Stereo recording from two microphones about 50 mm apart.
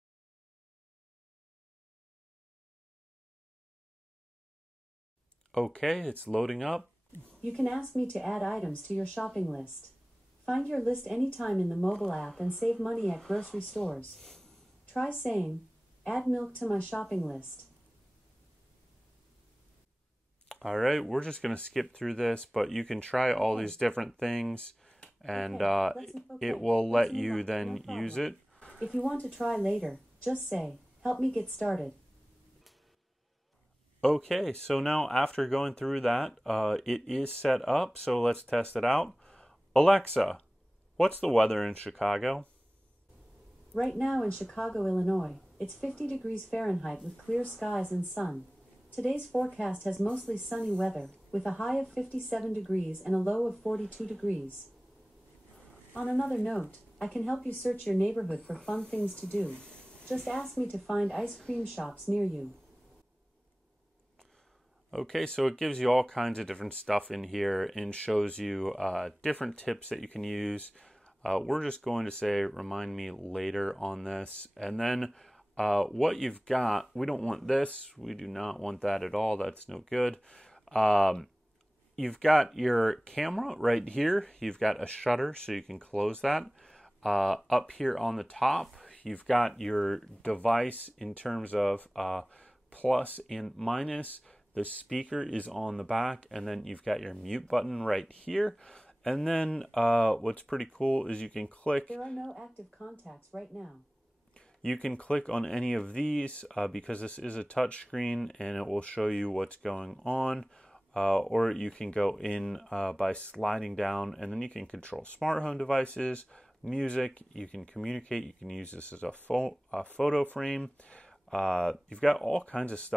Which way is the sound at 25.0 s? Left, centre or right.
Centre.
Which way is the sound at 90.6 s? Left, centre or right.
Left.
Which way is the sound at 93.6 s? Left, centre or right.
Centre.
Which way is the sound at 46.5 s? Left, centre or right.
Centre.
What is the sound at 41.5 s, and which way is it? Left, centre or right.
Speech, centre.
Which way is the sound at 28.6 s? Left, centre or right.
Centre.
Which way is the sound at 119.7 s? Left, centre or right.
Left.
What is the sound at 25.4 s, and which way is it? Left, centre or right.
Speech, centre.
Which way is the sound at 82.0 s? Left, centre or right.
Centre.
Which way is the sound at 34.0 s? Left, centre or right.
Centre.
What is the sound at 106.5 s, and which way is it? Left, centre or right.
Speech, centre.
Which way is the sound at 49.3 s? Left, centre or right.
Centre.